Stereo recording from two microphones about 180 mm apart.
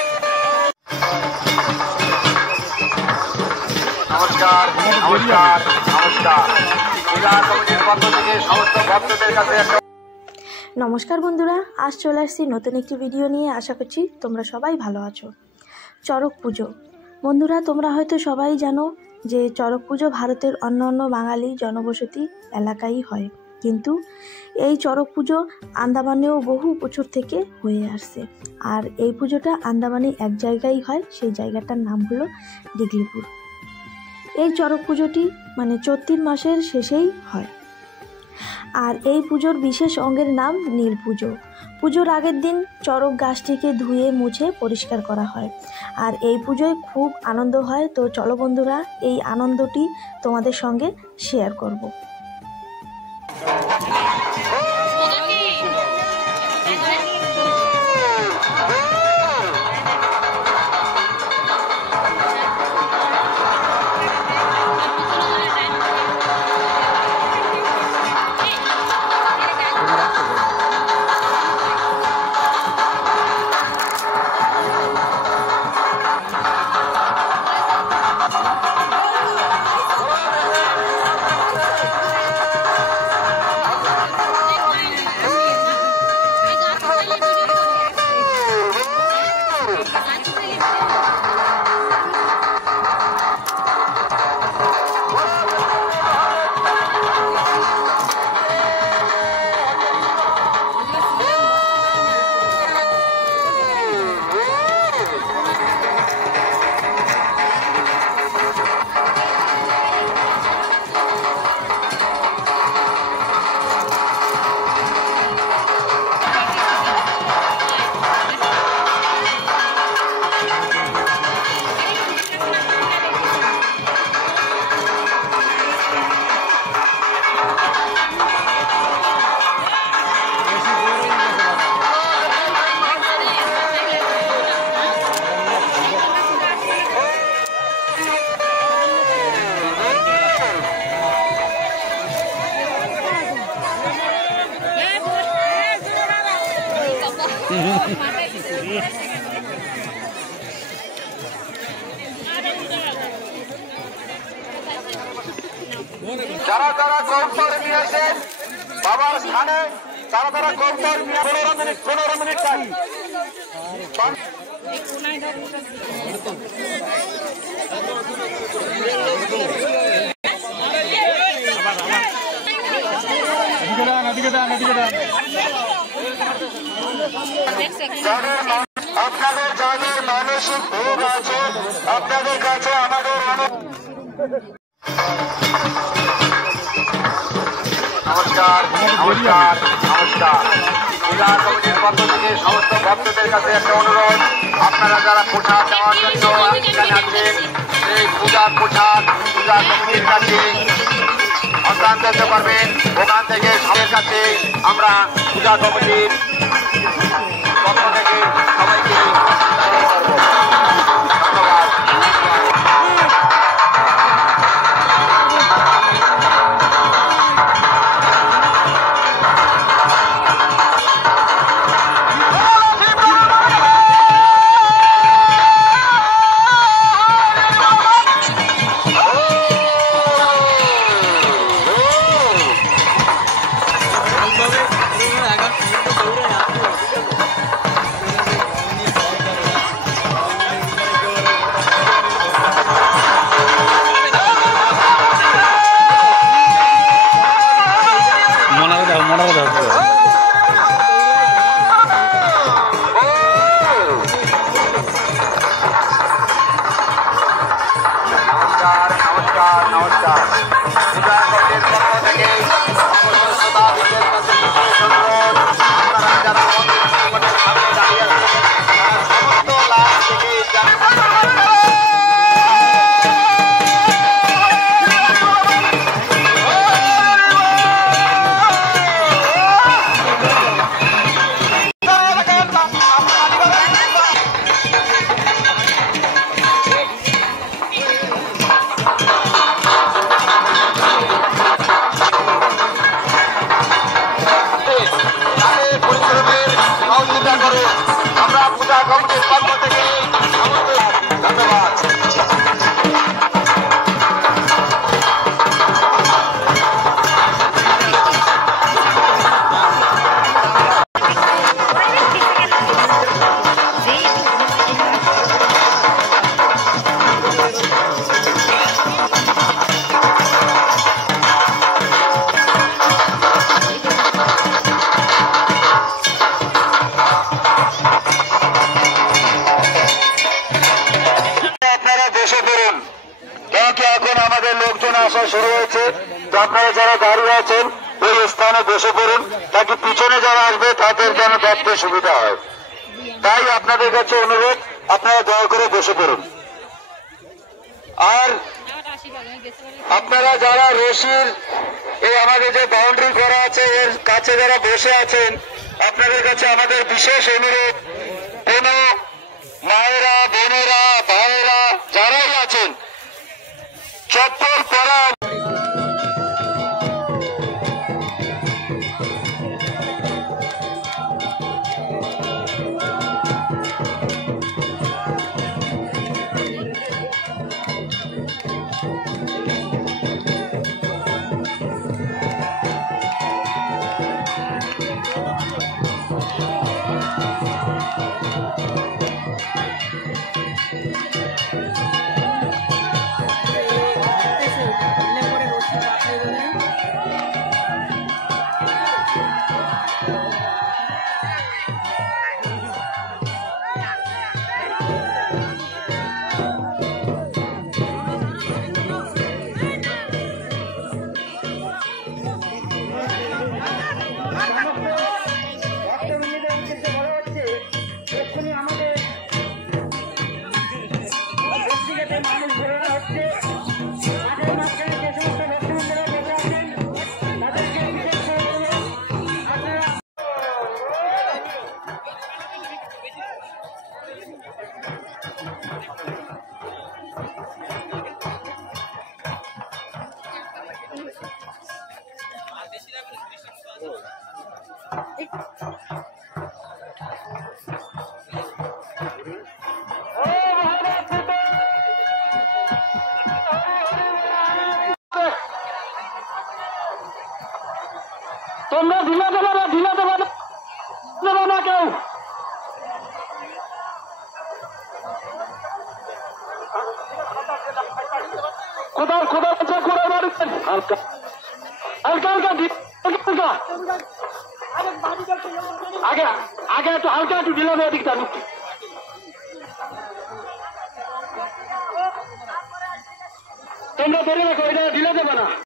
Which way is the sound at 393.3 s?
30° right (ahead or behind).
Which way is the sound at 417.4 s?
30° right (ahead or behind).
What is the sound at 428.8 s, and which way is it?
Music, 50° right (ahead or behind).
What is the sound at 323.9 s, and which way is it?
Music, 5° left (ahead or behind).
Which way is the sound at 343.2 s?
Centre (ahead or behind).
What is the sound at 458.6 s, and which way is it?
Snicker, 30° left (ahead or behind).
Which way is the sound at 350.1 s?
30° left (ahead or behind).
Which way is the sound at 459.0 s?
25° left (ahead or behind).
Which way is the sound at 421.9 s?
60° right (ahead or behind).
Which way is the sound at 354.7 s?
90° left.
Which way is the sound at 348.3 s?
35° left (ahead or behind).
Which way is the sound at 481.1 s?
15° right (ahead or behind).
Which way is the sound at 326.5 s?
30° left (ahead or behind).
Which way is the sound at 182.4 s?
15° left (ahead or behind).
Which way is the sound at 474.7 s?
25° left (ahead or behind).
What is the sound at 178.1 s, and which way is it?
Speech, 10° right (ahead or behind).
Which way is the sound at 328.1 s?
40° left (ahead or behind).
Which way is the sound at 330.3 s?
50° left (ahead or behind).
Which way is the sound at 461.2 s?
25° left (ahead or behind).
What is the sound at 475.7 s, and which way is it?
A man's voice, 25° left (ahead or behind).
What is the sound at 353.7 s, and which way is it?
Speech, 45° left (ahead or behind).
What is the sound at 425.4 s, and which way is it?
Music, 70° right (ahead or behind).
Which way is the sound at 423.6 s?
45° right (ahead or behind).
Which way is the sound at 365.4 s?
25° right (ahead or behind).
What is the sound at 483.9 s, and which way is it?
A man's voice, 50° left (ahead or behind).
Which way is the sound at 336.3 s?
10° right (ahead or behind).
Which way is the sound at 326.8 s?
10° left (ahead or behind).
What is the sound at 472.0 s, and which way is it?
Speech, 25° left (ahead or behind).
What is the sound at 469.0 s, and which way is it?
A man's voice, 25° left (ahead or behind).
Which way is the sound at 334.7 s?
25° right (ahead or behind).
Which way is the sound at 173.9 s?
30° right (ahead or behind).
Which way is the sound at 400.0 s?
55° right (ahead or behind).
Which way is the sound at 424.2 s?
55° right (ahead or behind).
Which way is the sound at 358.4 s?
80° left.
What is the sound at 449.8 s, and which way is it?
Music, 50° left (ahead or behind).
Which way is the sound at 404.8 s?
30° right (ahead or behind).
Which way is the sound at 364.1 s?
40° left (ahead or behind).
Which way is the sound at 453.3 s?
55° left (ahead or behind).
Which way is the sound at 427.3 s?
60° right (ahead or behind).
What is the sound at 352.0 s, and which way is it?
A man's voice, 70° left (ahead or behind).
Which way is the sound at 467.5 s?
25° left (ahead or behind).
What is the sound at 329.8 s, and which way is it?
Music, 25° left (ahead or behind).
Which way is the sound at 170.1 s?
65° left (ahead or behind).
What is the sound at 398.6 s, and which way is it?
Crowd, 30° right (ahead or behind).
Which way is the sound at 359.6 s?
70° left (ahead or behind).